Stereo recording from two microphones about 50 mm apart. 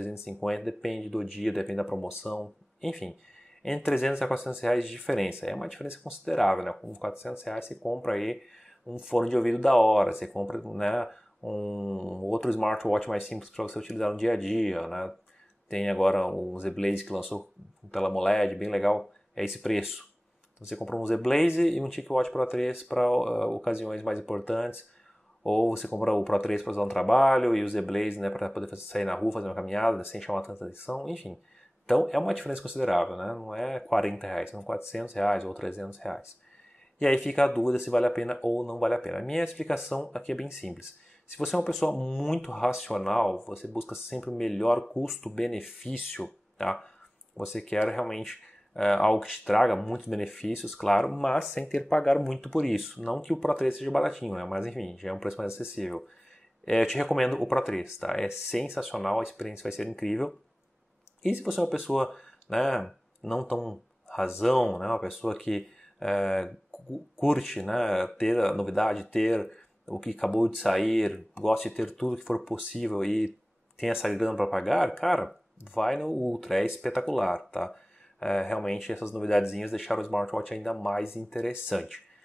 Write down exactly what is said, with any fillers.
trezentos e cinquenta, depende do dia, depende da promoção, enfim. Entre trezentos a quatrocentos reais de diferença, é uma diferença considerável, né? Com quatrocentos reais você compra aí um fone de ouvido da hora, você compra, né, um outro smartwatch mais simples para você utilizar no dia a dia, né? Tem agora o Z Blaze que lançou com tela AMOLED, bem legal, é esse preço. Então você compra um Z Blaze e um TicWatch Pro três para uh, ocasiões mais importantes, ou você compra o Pro três para usar no trabalho e o Z Blaze, né, para poder fazer, sair na rua, fazer uma caminhada, né, sem chamar tanta atenção, enfim. Então é uma diferença considerável, né? Não é quarenta reais, são quatrocentos reais ou trezentos reais. E aí fica a dúvida se vale a pena ou não vale a pena. A minha explicação aqui é bem simples. Se você é uma pessoa muito racional, você busca sempre o melhor custo-benefício, tá? Você quer realmente é, algo que te traga muitos benefícios, claro, mas sem ter que pagar muito por isso. Não que o Pro três seja baratinho, né? Mas enfim, já é um preço mais acessível. É, eu te recomendo o Pro três, tá? É sensacional, a experiência vai ser incrível. E se você é uma pessoa, né, não tão razão, né, uma pessoa que é, curte, né, ter a novidade, ter o que acabou de sair, gosta de ter tudo que for possível e tem essa grana para pagar, cara, vai no Ultra, é espetacular, tá? É, realmente essas novidadezinhas deixaram o smartwatch ainda mais interessante.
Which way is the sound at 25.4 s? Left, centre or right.
Centre.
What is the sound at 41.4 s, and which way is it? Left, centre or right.
Speech, centre.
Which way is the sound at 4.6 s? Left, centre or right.
Centre.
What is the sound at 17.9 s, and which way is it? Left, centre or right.
Speech, centre.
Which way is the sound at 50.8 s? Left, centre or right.
Centre.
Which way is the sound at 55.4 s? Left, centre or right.
Centre.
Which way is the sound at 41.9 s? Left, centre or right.
Centre.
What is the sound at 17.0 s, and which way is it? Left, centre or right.
Speech, centre.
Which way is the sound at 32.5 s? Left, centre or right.
Centre.